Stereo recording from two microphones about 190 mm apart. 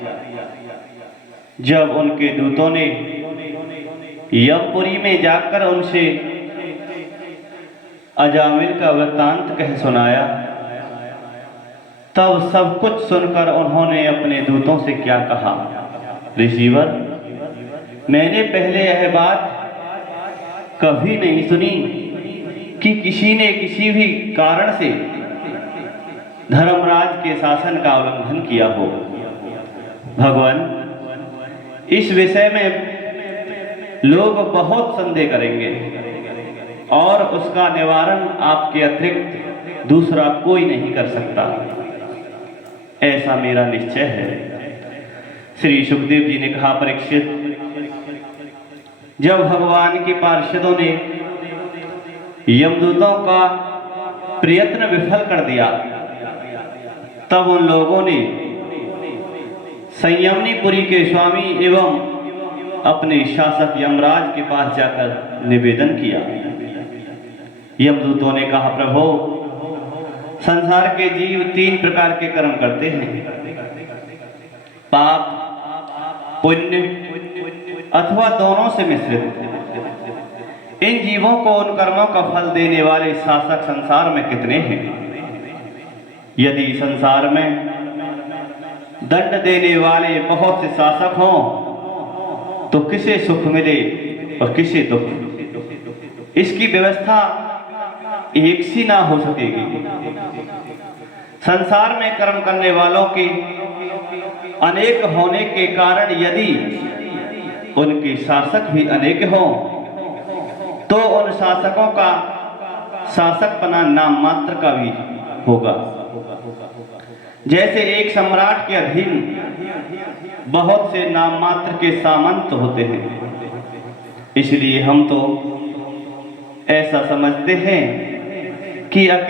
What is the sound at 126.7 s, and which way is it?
A man's voice, 40° right (ahead or behind).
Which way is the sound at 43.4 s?
50° right (ahead or behind).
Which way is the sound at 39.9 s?
40° right (ahead or behind).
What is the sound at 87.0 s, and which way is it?
A man's voice, 40° right (ahead or behind).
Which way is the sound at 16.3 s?
45° right (ahead or behind).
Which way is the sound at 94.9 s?
45° right (ahead or behind).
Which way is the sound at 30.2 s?
40° right (ahead or behind).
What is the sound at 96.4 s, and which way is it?
A man's voice, 40° right (ahead or behind).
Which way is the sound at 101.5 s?
40° right (ahead or behind).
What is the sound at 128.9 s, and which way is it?
A man's voice, 40° right (ahead or behind).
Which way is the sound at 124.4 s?
40° right (ahead or behind).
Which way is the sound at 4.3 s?
40° right (ahead or behind).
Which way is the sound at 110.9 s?
40° right (ahead or behind).